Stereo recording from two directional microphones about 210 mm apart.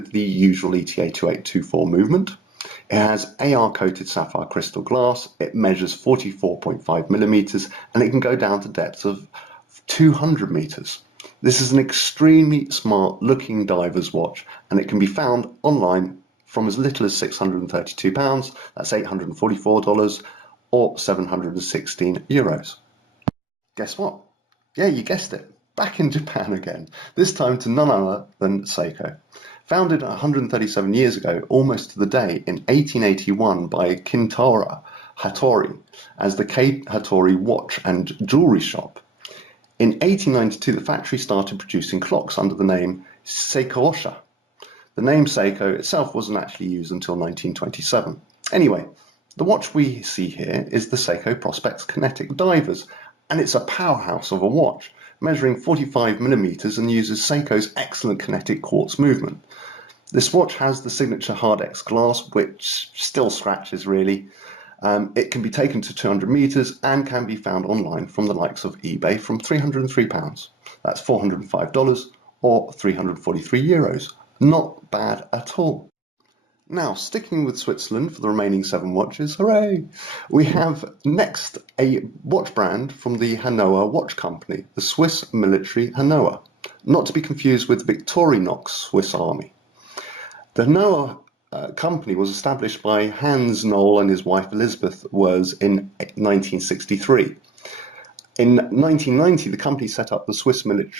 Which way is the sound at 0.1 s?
25° right (ahead or behind).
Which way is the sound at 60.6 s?
30° right (ahead or behind).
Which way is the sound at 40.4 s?
25° right (ahead or behind).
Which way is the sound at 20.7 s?
25° right (ahead or behind).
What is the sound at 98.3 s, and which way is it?
Speech, 30° right (ahead or behind).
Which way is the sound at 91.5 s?
35° right (ahead or behind).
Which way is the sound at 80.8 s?
25° right (ahead or behind).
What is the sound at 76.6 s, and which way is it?
Speech, 20° right (ahead or behind).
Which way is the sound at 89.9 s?
30° right (ahead or behind).